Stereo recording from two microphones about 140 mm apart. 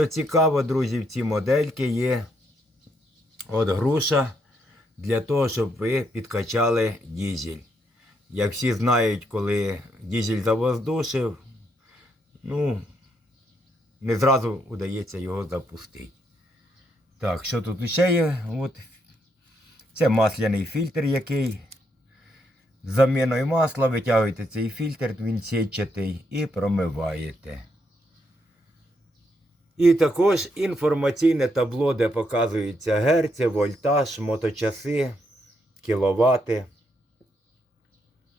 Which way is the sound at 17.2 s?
5° right (ahead or behind).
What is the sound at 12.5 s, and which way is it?
Speech, 5° right (ahead or behind).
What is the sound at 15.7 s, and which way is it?
Speech, centre (ahead or behind).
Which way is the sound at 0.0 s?
Centre (ahead or behind).